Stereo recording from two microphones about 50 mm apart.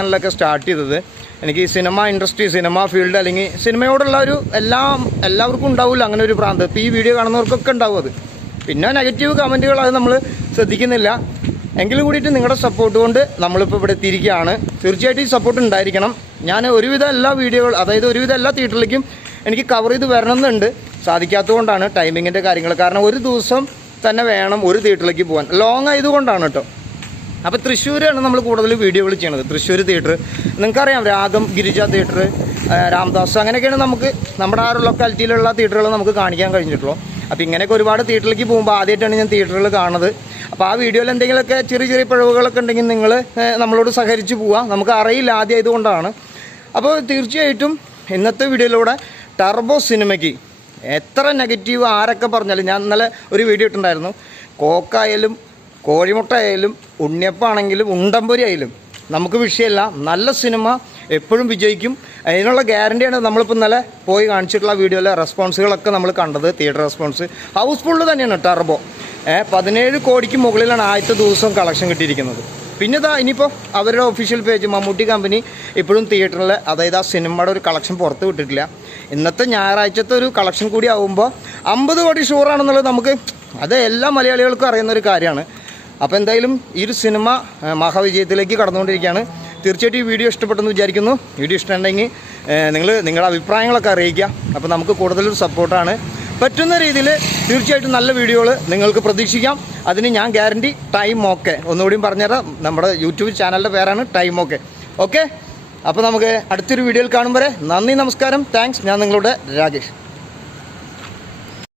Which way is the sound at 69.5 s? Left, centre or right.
Left.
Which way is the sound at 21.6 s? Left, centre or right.
Left.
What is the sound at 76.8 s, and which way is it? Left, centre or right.
Speech, left.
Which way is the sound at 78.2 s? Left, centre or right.
Left.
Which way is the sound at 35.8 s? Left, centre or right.
Left.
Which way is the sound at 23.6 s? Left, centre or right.
Left.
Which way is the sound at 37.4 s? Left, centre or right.
Left.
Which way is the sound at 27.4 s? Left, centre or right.
Left.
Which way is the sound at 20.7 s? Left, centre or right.
Centre.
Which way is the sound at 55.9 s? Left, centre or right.
Left.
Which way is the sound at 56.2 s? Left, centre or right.
Left.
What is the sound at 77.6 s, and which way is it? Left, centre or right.
Speech, left.